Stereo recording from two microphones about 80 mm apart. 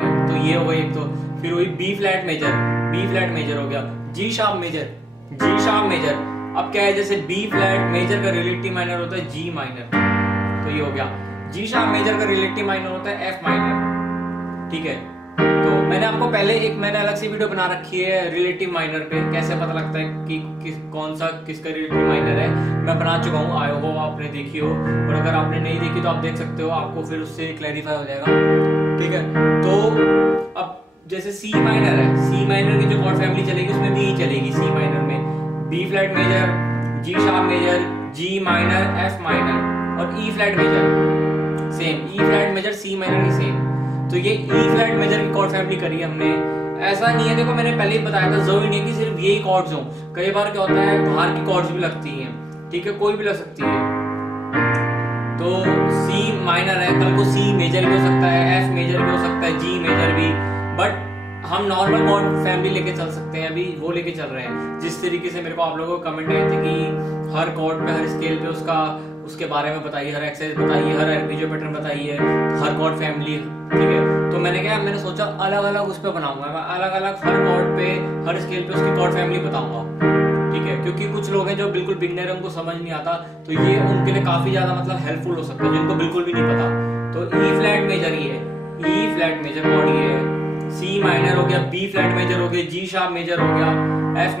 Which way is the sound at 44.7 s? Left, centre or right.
Right.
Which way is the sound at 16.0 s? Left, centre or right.
Right.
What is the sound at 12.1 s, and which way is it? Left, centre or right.
Speech, right.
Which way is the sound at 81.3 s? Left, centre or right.
Right.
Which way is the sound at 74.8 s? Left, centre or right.
Right.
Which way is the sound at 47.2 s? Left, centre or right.
Centre.